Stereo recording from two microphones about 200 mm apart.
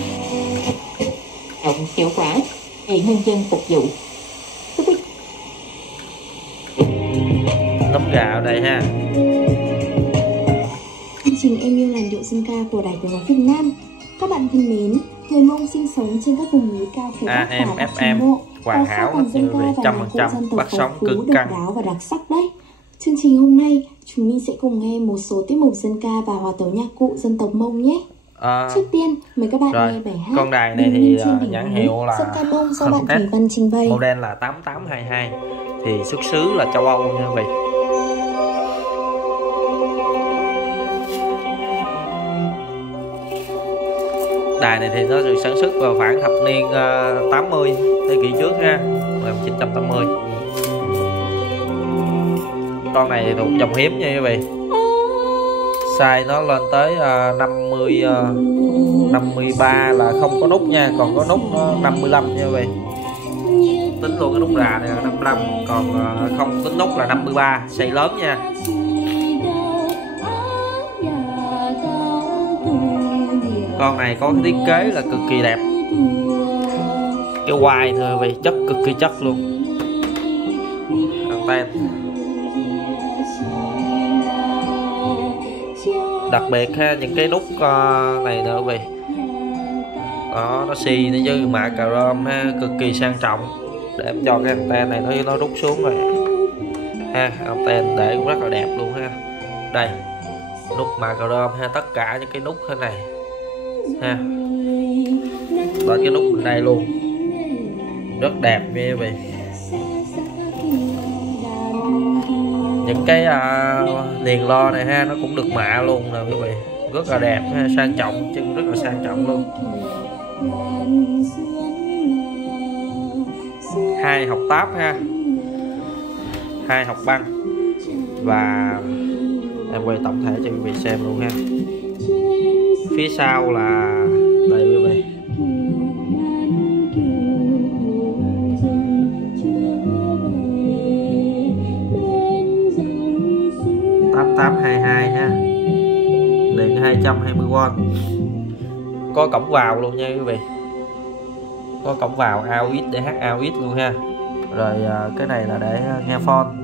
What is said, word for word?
động hiệu quả vì nhân dân phục vụ. Nấm gạo đây ha. Chương trình Em Yêu Làn Điệu Dân Ca của Đài Tiếng nói Việt Nam. Các bạn thân mến, người Mông sinh sống trên các vùng núi cao phía Bắc và Bắc Trung Bộ. Hoàn hảo là dân ca và nhạc cụ dân tộc phong phú, độc đáo và đặc sắc đấy. Chương trình hôm nay chúng mình sẽ cùng nghe một số tiết mục dân ca và hòa tấu nhạc cụ dân tộc Mông nhé. À, trước tiên mời các bạn rồi, nghe bài hát con đài này thì uh, nhãn hiệu là dân ca Mông do bạn Thủy Văn trình bày. Model là tám tám hai hai, thì xuất xứ là châu Âu nha quý vị. Đài này thì nó được sản xuất vào khoảng thập niên uh, tám mươi, thế kỷ trước ha, một nghìn chín trăm tám mươi. Con này thì thuộc dòng hiếm nha quý vị. Size nó lên tới uh, năm mươi, uh, năm mươi ba là không có nút nha, còn có nút nó năm mươi lăm nha quý vị. Tính luôn cái nút rà này là năm mươi lăm, còn uh, không tính nút là năm mươi ba, size lớn nha. Con này có cái thiết kế là cực kỳ đẹp, cái quai thôi vì chất cực kỳ chất luôn. Anten đặc biệt ha, những cái nút uh, này nữa vì đó, nó xì nó như mạ cà rôm ha, cực kỳ sang trọng. Để em cho cái anten này nó nó rút xuống rồi ha, anten để cũng rất là đẹp luôn ha. Đây nút mạ cà rôm ha, tất cả những cái nút thế này ha, đó cái nút bên đây luôn, rất đẹp nha quý vị. Những cái uh, niền lo này ha, nó cũng được mạ luôn nè quý vị, rất là đẹp ha, sang trọng, chân rất là sang trọng luôn. Hai học táp ha, hai học băng, và em quay tổng thể cho quý vị xem luôn ha. Phía sau là đây quý vị, tám tám hai hai ha, điện hai trăm hai mươi vôn, có cổng vào luôn nha quý vị, có cổng vào a u ích đê hát a u ích luôn ha. Rồi cái này là để nghe phone.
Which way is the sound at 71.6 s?
10° right (ahead or behind).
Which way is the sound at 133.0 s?
40° left (ahead or behind).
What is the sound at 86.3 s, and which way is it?
Speech, 40° left (ahead or behind).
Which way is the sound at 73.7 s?
5° right (ahead or behind).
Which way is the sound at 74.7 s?
5° left (ahead or behind).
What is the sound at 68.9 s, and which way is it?
Music, 10° right (ahead or behind).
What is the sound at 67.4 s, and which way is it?
Speech, 5° right (ahead or behind).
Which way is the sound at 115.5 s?
5° right (ahead or behind).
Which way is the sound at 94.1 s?
40° left (ahead or behind).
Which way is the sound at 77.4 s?
35° left (ahead or behind).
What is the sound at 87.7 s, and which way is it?
Music, 10° left (ahead or behind).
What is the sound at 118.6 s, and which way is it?
Music, 5° right (ahead or behind).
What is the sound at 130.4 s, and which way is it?
Music, 5° right (ahead or behind).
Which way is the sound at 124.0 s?
5° right (ahead or behind).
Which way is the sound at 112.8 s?
Centre (ahead or behind).